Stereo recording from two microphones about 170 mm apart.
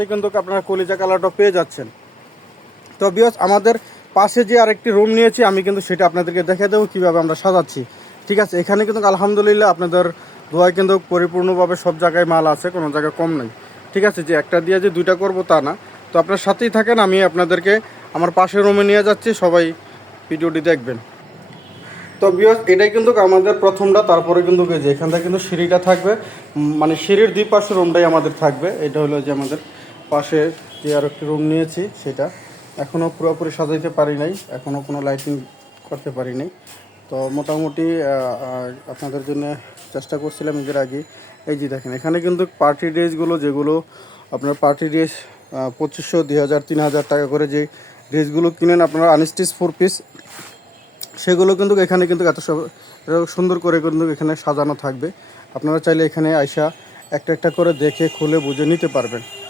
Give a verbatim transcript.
কিন্তু আপনারা কলিজা কালারটা পেয়ে যাচ্ছেন। তো ভিউয়ার্স, আমাদের পাশে যে আরেকটি রুম নিয়েছি আমি কিন্তু সেটা আপনাদেরকে দেখে দেবো কীভাবে আমরা সাজাচ্ছি। ঠিক আছে, এখানে কিন্তু আলহামদুলিল্লাহ আপনাদের দোয়ায় কিন্তু পরিপূর্ণভাবে সব জায়গায় মাল আছে, কোনো জায়গায় কম নেই। ঠিক আছে, যে একটা দিয়ে যে দুইটা করব তা না। তো আপনার সাথেই থাকেন, আমি আপনাদেরকে আমার পাশের রুমে নিয়ে যাচ্ছি, সবাই ভিডিওটি দেখবেন। তো ভিউয়ার্স, এটাই কিন্তু আমাদের প্রথমটা, তারপরে কিন্তু যে এখানটা কিন্তু সিঁড়িটা থাকবে, মানে সিঁড়ির দুই পাশের রুমটাই আমাদের থাকবে। এটা হলো যে আমাদের পাশে যে আর একটি রুম নিয়েছি সেটা এখনও পুরোপুরি সাজাইতে পারি নাই, এখনও কোনো লাইটিং করতে পারি নাই। তো মোটামুটি আপনাদের জন্য চেষ্টা করছিলাম এদের আগে। এই যে দেখেন, এখানে কিন্তু পার্টি ড্রেসগুলো যেগুলো আপনার পার্টি ড্রেস পঁচিশশো দুই হাজার তিন হাজার টাকা করে যে ড্রেসগুলো কিনেন আপনারা আনস্টিচ ফোর পিস, সেগুলো কিন্তু এখানে কিন্তু এত সুন্দর করে কিন্তু এখানে সাজানো থাকবে। আপনারা চাইলে এখানে আইসা একটা একটা করে দেখে খুলে বুঝে নিতে পারবেন।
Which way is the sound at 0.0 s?
10° left (ahead or behind).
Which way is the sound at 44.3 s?
30° left (ahead or behind).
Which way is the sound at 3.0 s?
20° left (ahead or behind).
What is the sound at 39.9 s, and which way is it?
A man's voice, 25° left (ahead or behind).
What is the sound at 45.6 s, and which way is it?
A man's voice, centre (ahead or behind).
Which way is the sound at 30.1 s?
10° left (ahead or behind).